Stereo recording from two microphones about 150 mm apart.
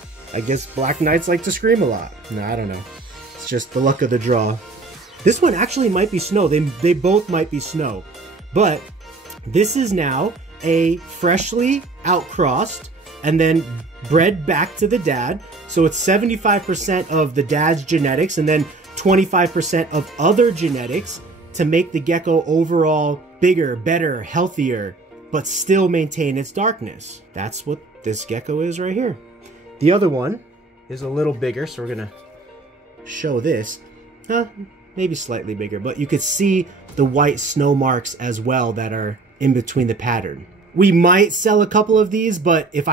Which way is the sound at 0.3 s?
55° right (ahead or behind).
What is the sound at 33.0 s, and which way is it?
Speech, 60° right (ahead or behind).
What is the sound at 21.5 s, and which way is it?
Speech, 55° right (ahead or behind).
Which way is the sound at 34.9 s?
55° right (ahead or behind).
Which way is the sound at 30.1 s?
20° right (ahead or behind).